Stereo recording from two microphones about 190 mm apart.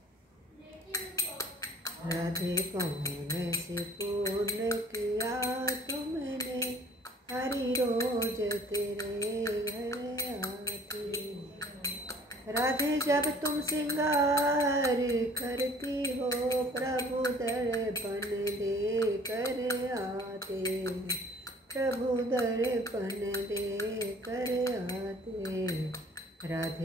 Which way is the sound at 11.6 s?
15° left (ahead or behind).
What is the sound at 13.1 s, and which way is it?
Music, 15° right (ahead or behind).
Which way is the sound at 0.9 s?
15° left (ahead or behind).